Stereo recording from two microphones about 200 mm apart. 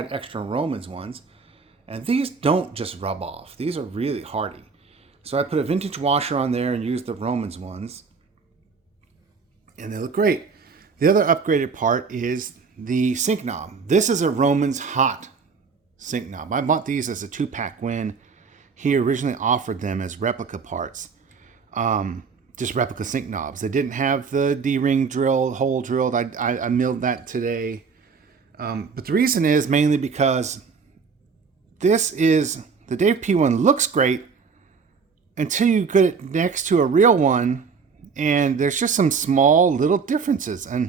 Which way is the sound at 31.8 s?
35° right (ahead or behind).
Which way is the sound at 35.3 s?
40° right (ahead or behind).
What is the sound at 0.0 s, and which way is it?
Speech, 25° right (ahead or behind).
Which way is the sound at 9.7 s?
40° right (ahead or behind).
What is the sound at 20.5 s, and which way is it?
Speech, 40° right (ahead or behind).